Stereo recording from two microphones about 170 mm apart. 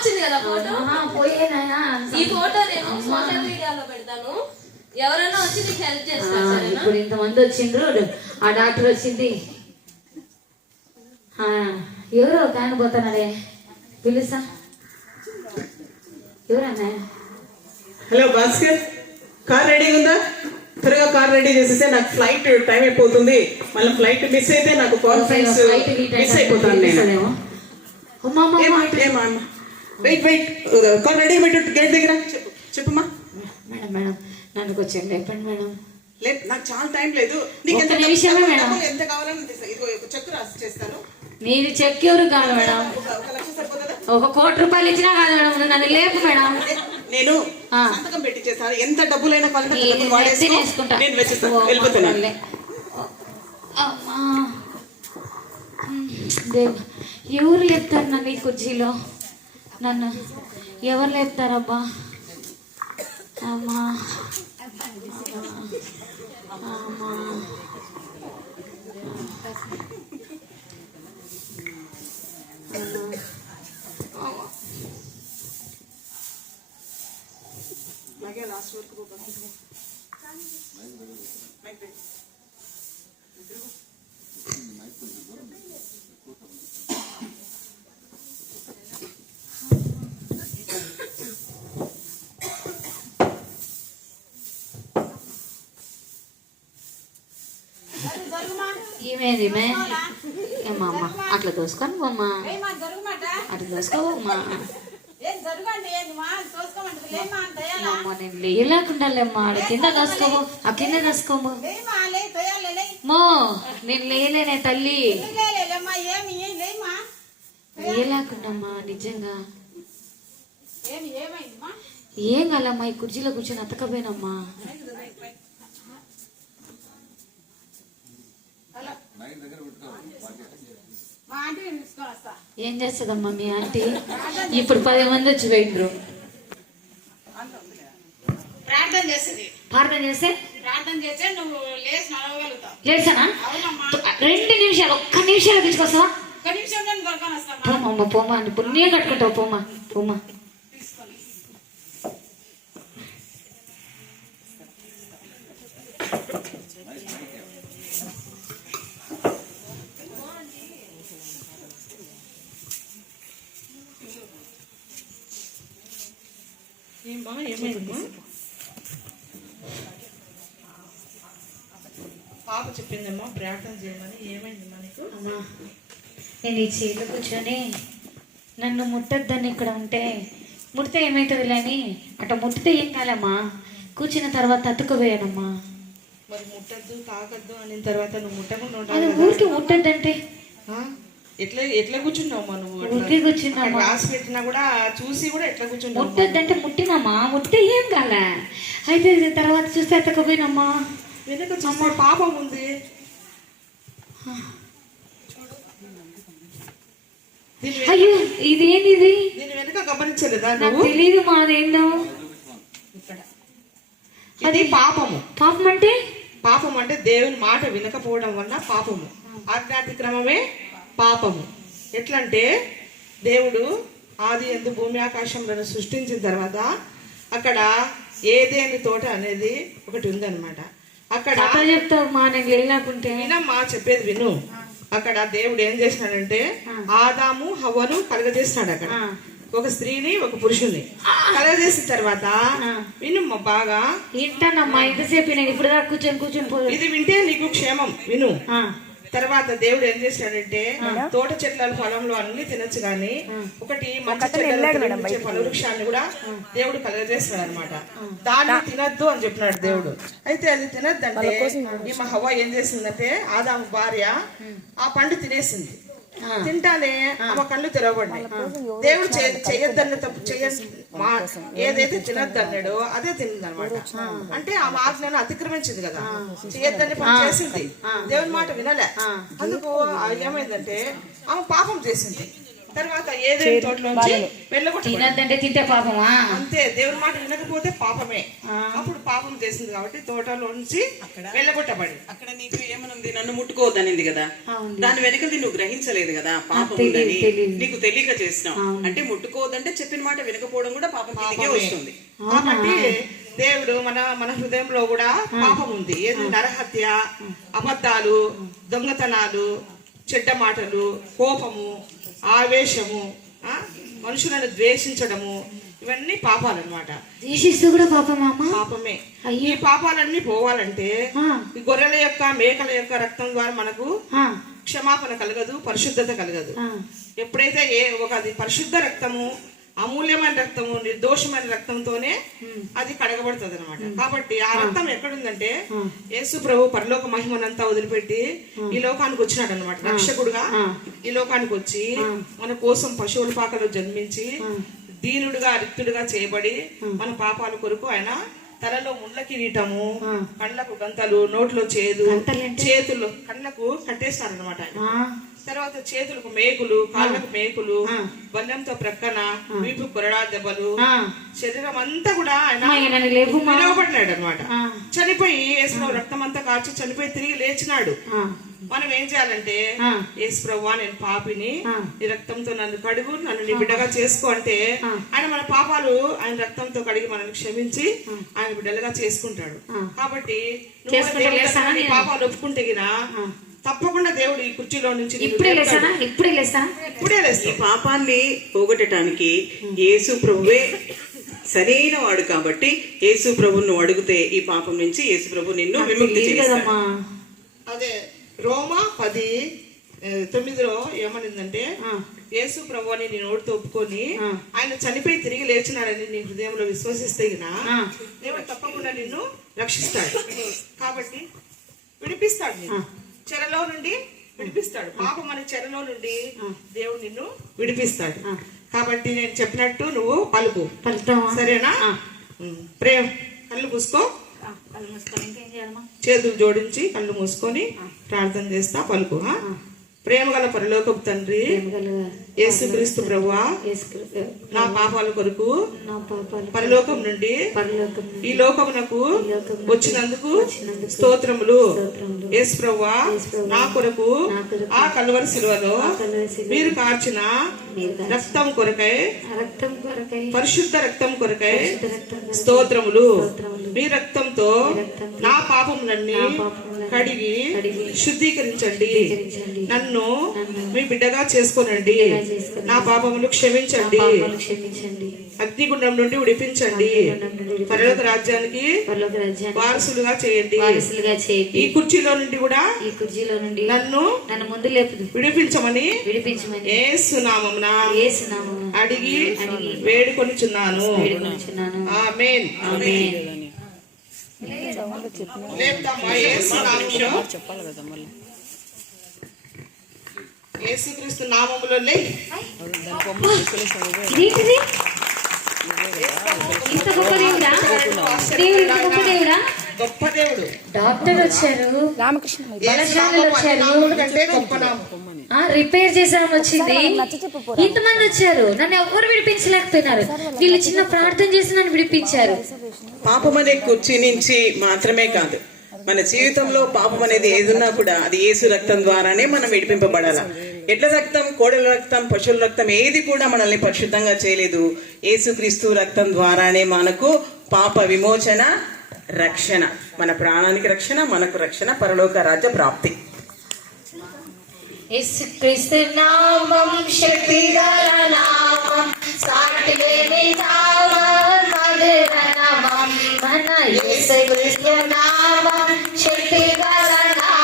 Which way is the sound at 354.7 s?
40° right (ahead or behind).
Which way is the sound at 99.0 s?
40° right (ahead or behind).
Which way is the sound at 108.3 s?
40° right (ahead or behind).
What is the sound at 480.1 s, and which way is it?
A woman's voice, 40° right (ahead or behind).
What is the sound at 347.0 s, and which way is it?
A man's voice, 40° right (ahead or behind).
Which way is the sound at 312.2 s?
35° right (ahead or behind).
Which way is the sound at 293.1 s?
35° right (ahead or behind).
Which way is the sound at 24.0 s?
75° right (ahead or behind).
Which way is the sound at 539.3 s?
15° right (ahead or behind).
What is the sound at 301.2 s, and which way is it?
Speech, 35° right (ahead or behind).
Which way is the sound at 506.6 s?
25° right (ahead or behind).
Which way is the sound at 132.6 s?
40° right (ahead or behind).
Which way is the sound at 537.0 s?
30° right (ahead or behind).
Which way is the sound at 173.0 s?
50° right (ahead or behind).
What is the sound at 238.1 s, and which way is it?
A woman's voice, 35° right (ahead or behind).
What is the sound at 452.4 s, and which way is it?
A man's voice, 35° right (ahead or behind).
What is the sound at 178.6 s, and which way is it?
A woman's voice, 25° right (ahead or behind).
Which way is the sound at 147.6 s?
25° right (ahead or behind).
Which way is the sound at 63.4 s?
35° right (ahead or behind).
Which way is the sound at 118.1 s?
40° right (ahead or behind).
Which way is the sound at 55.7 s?
40° right (ahead or behind).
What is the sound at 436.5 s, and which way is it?
A woman's voice, 40° right (ahead or behind).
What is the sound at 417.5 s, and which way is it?
Speech, 40° right (ahead or behind).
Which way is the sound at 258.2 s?
10° right (ahead or behind).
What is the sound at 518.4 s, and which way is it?
A man's voice, 50° right (ahead or behind).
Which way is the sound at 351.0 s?
35° right (ahead or behind).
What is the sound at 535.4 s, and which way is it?
Speech, 40° right (ahead or behind).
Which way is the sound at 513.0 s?
55° right (ahead or behind).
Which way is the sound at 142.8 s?
30° right (ahead or behind).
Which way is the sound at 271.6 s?
35° right (ahead or behind).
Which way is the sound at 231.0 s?
30° right (ahead or behind).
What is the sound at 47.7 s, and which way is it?
Speech, 35° right (ahead or behind).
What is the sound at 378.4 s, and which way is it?
Speech, 40° right (ahead or behind).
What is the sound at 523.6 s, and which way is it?
Speech, 50° right (ahead or behind).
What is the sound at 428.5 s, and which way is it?
A woman's voice, 40° right (ahead or behind).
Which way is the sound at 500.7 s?
60° right (ahead or behind).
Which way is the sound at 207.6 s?
30° right (ahead or behind).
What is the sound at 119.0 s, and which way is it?
A woman's voice, 40° right (ahead or behind).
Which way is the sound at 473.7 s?
55° right (ahead or behind).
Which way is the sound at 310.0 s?
35° right (ahead or behind).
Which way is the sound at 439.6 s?
40° right (ahead or behind).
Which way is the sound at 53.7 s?
40° right (ahead or behind).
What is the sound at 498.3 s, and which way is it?
A woman's voice, 30° right (ahead or behind).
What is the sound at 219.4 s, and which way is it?
A man's voice, 35° right (ahead or behind).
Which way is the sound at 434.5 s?
35° right (ahead or behind).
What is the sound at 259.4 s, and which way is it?
A woman's voice, 30° right (ahead or behind).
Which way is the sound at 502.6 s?
55° right (ahead or behind).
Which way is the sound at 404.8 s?
40° right (ahead or behind).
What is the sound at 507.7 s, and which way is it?
A woman's voice, 65° right (ahead or behind).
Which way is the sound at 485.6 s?
40° right (ahead or behind).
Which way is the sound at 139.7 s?
35° right (ahead or behind).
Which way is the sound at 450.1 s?
40° right (ahead or behind).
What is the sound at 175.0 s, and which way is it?
Speech, 75° right (ahead or behind).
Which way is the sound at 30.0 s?
50° right (ahead or behind).